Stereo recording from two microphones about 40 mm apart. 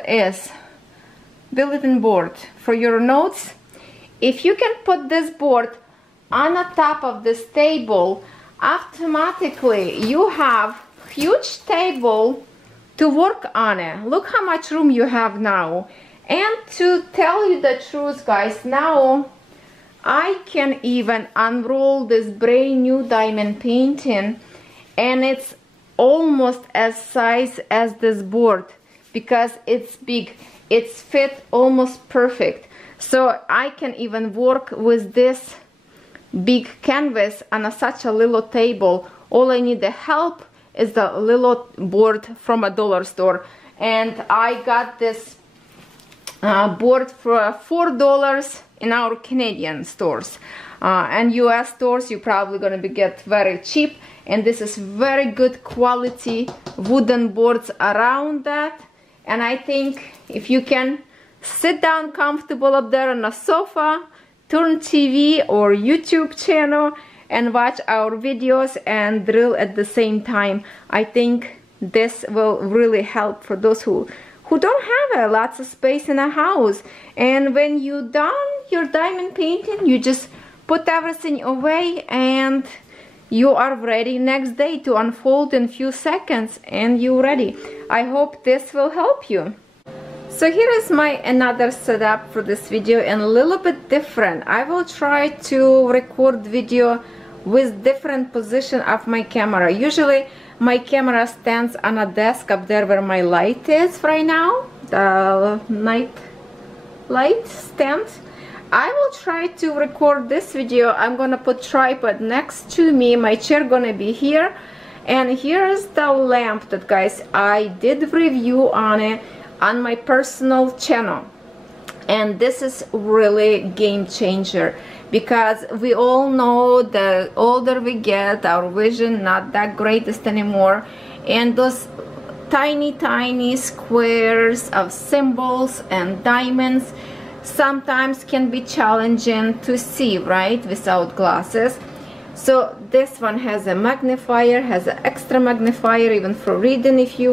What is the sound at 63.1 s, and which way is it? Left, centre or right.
A woman's voice, centre.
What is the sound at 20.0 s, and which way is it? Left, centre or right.
A woman's voice, centre.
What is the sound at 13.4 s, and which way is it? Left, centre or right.
A woman's voice, centre.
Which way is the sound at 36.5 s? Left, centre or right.
Centre.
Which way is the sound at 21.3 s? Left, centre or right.
Left.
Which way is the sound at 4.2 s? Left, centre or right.
Left.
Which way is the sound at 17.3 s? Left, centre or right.
Centre.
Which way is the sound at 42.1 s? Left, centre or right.
Left.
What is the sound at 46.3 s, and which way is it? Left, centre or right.
Speech, centre.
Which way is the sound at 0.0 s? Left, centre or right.
Centre.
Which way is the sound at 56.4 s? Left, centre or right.
Centre.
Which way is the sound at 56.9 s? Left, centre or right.
Centre.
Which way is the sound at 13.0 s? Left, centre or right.
Left.